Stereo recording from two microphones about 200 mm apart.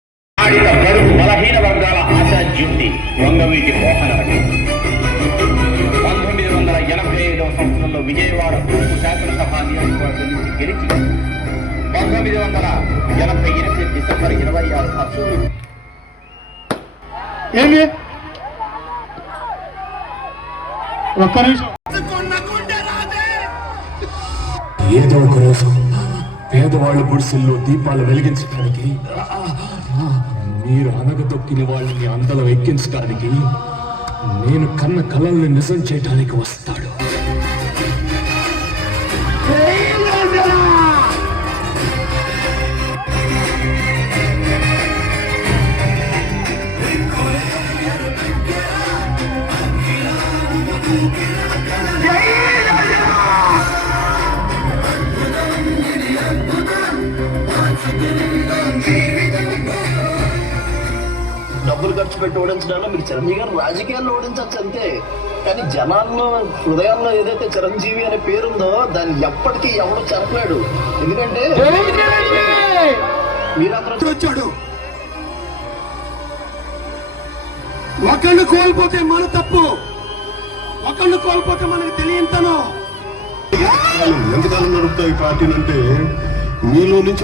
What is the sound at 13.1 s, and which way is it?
Speech, centre (ahead or behind).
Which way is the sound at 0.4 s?
55° right (ahead or behind).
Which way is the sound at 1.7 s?
50° right (ahead or behind).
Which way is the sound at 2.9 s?
50° right (ahead or behind).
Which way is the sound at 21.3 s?
30° right (ahead or behind).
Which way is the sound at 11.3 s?
Centre (ahead or behind).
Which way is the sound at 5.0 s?
50° right (ahead or behind).